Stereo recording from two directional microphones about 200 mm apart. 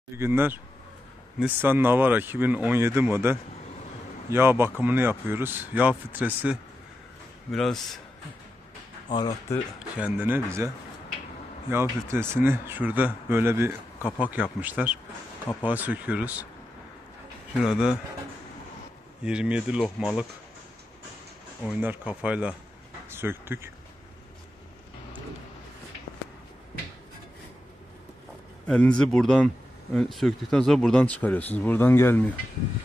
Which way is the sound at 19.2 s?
5° right (ahead or behind).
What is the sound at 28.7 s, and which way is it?
Speech, 5° left (ahead or behind).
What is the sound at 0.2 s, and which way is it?
A man's voice, 10° right (ahead or behind).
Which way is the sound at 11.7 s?
10° right (ahead or behind).